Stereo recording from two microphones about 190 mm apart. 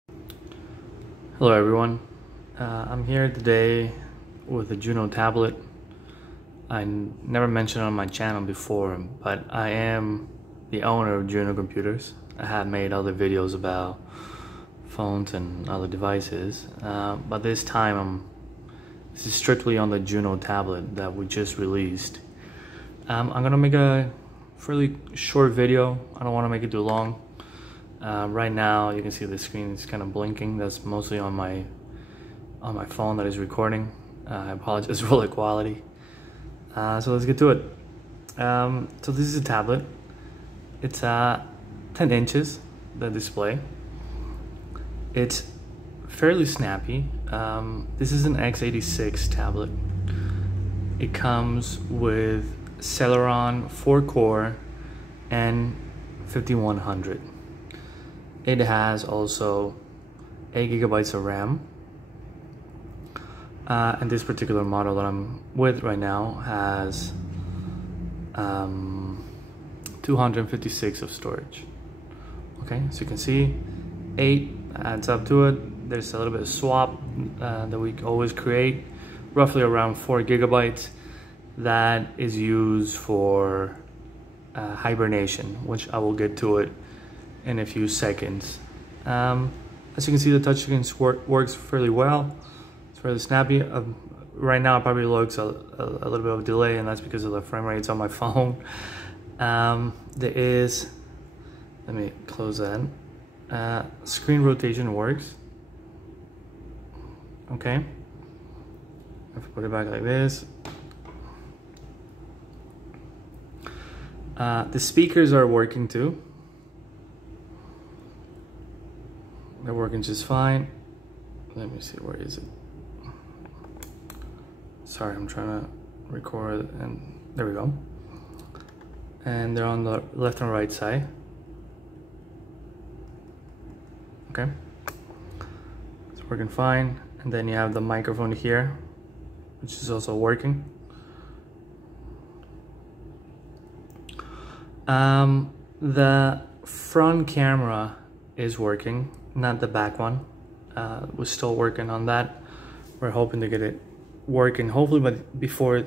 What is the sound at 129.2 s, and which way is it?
Speech, 20° right (ahead or behind).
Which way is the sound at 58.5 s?
20° right (ahead or behind).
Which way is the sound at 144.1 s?
5° left (ahead or behind).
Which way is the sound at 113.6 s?
5° right (ahead or behind).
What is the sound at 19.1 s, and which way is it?
Speech, 10° right (ahead or behind).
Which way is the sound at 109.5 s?
15° right (ahead or behind).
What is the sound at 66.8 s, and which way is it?
Speech, 15° right (ahead or behind).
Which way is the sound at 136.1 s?
15° right (ahead or behind).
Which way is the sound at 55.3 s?
15° right (ahead or behind).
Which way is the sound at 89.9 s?
15° right (ahead or behind).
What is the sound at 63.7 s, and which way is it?
Speech, 10° right (ahead or behind).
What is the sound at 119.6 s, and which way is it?
Speech, 20° right (ahead or behind).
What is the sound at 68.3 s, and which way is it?
Vehicle, 15° right (ahead or behind).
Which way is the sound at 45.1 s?
15° right (ahead or behind).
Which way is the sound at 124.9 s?
10° right (ahead or behind).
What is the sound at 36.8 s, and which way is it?
Speech, 15° right (ahead or behind).